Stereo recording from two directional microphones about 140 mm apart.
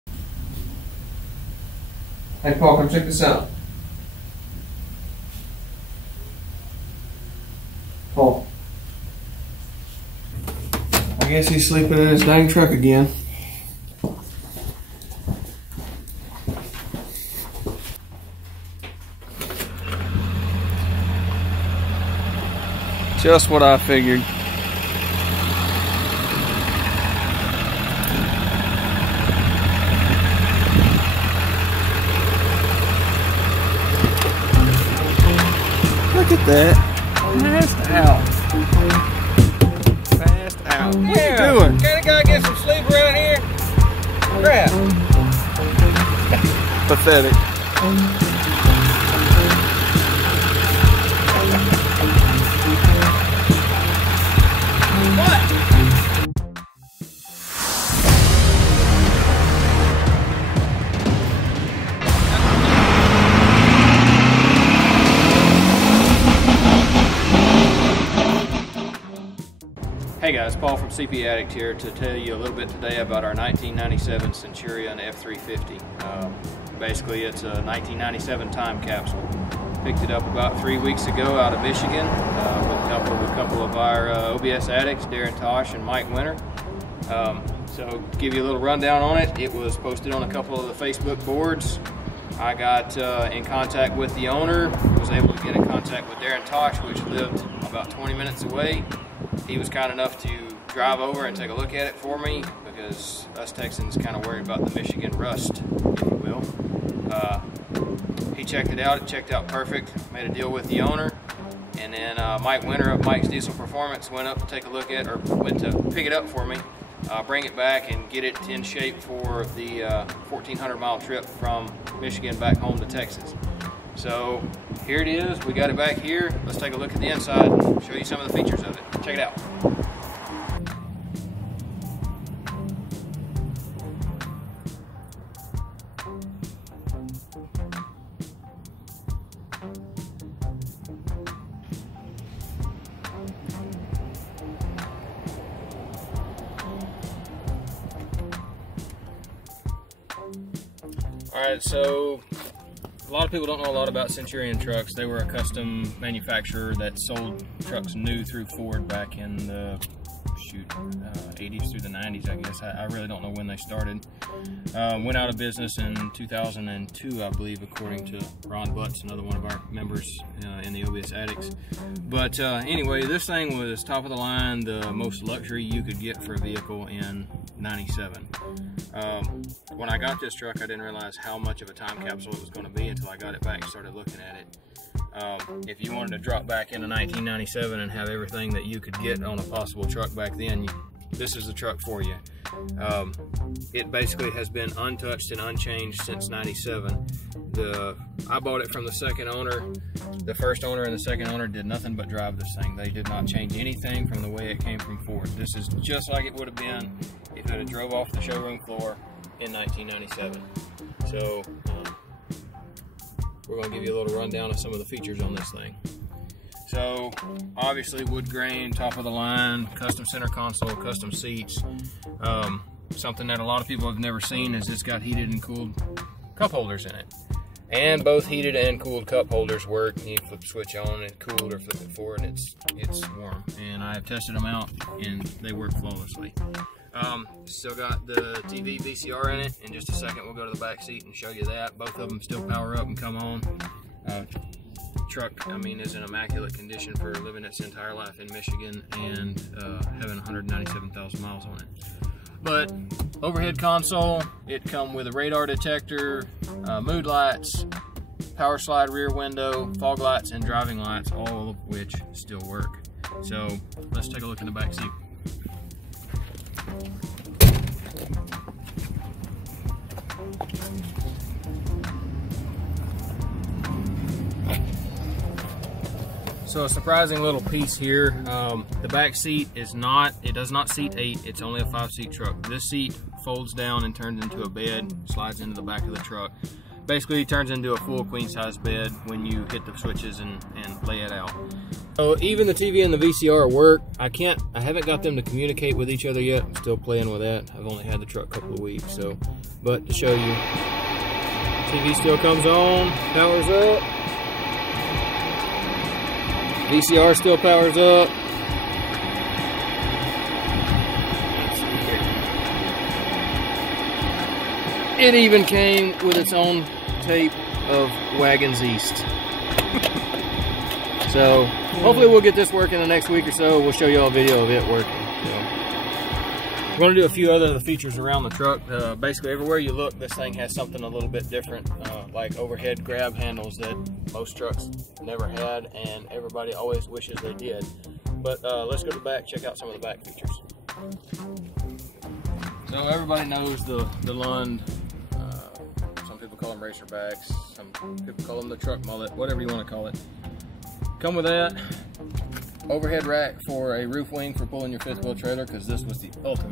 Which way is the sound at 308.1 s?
20° left (ahead or behind).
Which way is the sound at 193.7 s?
20° left (ahead or behind).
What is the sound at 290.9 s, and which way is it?
Music, 10° left (ahead or behind).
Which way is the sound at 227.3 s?
Centre (ahead or behind).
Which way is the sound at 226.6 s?
20° right (ahead or behind).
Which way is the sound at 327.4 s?
50° right (ahead or behind).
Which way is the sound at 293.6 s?
55° right (ahead or behind).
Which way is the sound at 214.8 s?
Centre (ahead or behind).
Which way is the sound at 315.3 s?
85° right.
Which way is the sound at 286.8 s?
Centre (ahead or behind).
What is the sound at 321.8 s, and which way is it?
Speech, 80° right.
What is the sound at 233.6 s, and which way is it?
Speech, 10° right (ahead or behind).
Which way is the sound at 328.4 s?
Centre (ahead or behind).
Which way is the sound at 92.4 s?
5° left (ahead or behind).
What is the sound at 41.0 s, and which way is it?
Music, centre (ahead or behind).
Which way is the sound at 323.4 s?
85° right.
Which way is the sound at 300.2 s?
20° left (ahead or behind).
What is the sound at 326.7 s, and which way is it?
Speech, 65° right (ahead or behind).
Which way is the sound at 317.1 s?
70° right (ahead or behind).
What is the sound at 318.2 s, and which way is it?
Speech, 85° right.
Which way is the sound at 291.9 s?
50° right (ahead or behind).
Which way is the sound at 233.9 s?
Centre (ahead or behind).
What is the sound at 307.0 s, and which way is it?
Speech, 50° right (ahead or behind).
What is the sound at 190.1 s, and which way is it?
Speech, centre (ahead or behind).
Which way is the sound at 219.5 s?
25° right (ahead or behind).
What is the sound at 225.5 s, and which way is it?
Speech, centre (ahead or behind).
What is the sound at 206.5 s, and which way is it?
Speech, centre (ahead or behind).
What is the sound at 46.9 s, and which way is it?
Speech, 25° right (ahead or behind).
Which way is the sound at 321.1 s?
90° right.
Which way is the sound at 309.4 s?
15° left (ahead or behind).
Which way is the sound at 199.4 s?
Centre (ahead or behind).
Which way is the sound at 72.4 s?
Centre (ahead or behind).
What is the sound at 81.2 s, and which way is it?
Speech, 10° left (ahead or behind).